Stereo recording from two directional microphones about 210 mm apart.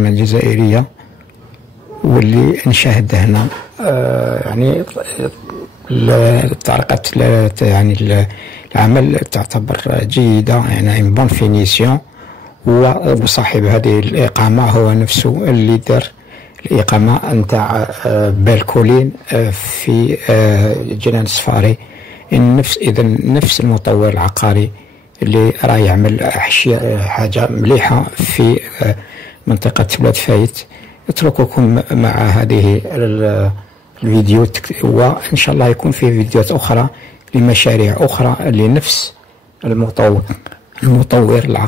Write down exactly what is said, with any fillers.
الجزائرية واللي نشاهد هنا آه يعني الطريقة يعني العمل تعتبر جيدة، يعني بون فينيسيون، وصاحب هذه الإقامة هو نفسه اللي دار الإقامة نتاع بالكولين في جنان الصفاري، نفس إذا نفس المطور العقاري اللي راه يعمل حاجة مليحة في منطقة بلاد فايت. اترككم مع هذه الفيديو، وإن شاء الله يكون فيه فيديوهات أخرى لمشاريع أخرى لنفس المطور المطور العقاري.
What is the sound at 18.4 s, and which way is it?
Speech, 40° left (ahead or behind).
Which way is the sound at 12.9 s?
45° left (ahead or behind).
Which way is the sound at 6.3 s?
45° left (ahead or behind).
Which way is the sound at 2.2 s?
45° left (ahead or behind).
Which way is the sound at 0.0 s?
45° left (ahead or behind).